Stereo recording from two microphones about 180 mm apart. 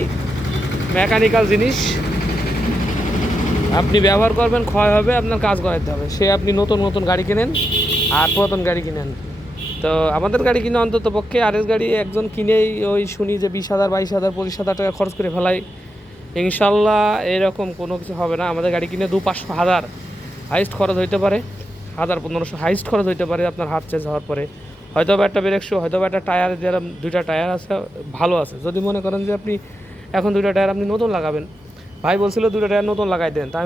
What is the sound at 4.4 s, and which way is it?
Speech, 5° left (ahead or behind).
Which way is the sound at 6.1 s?
20° left (ahead or behind).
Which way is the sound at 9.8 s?
5° left (ahead or behind).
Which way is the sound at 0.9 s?
5° left (ahead or behind).